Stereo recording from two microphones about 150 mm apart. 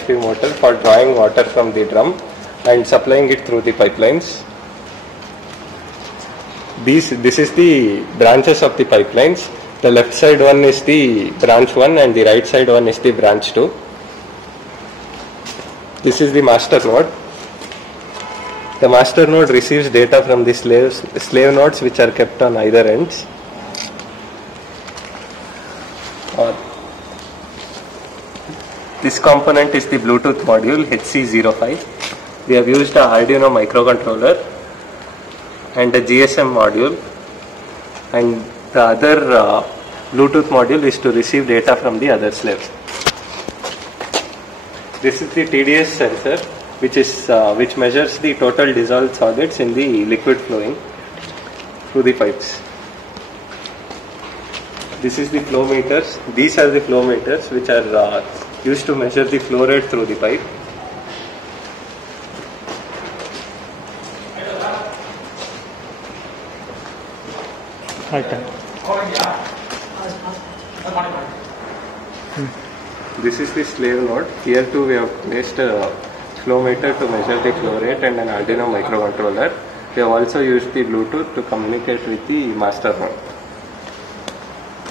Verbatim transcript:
motor for drawing water from the drum and supplying it through the pipelines. These, this is the branches of the pipelines. The left side one is the branch one and the right side one is the branch two. This is the master node. The master node receives data from the slaves, slave nodes which are kept on either ends. Or this component is the Bluetooth module H C zero five. We have used a Arduino microcontroller and a G S M module, and the other uh, Bluetooth module is to receive data from the other slaves. This is the T D S sensor, which is uh, which measures the total dissolved solids in the liquid flowing through the pipes. This is the flow meters. These are the flow meters which are uh, used to measure the flow rate through the pipe. Okay. Hmm. This is the slave node. Here too we have placed a flow meter to measure the flow rate and an Arduino microcontroller. We have also used the Bluetooth to communicate with the master node.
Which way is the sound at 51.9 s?
20° left (ahead or behind).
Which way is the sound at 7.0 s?
50° left (ahead or behind).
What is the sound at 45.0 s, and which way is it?
Speech, 15° left (ahead or behind).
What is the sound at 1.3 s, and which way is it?
Speech, 25° left (ahead or behind).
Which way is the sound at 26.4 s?
20° left (ahead or behind).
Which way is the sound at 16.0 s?
45° left (ahead or behind).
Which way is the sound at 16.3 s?
30° left (ahead or behind).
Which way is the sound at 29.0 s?
20° left (ahead or behind).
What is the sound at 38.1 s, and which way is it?
A man's voice, 20° left (ahead or behind).